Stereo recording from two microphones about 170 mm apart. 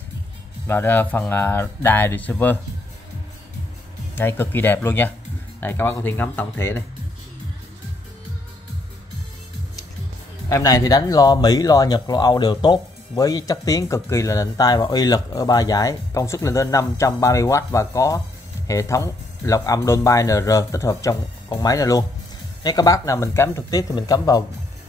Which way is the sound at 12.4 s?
20° left (ahead or behind).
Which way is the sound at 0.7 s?
10° left (ahead or behind).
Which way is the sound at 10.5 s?
20° left (ahead or behind).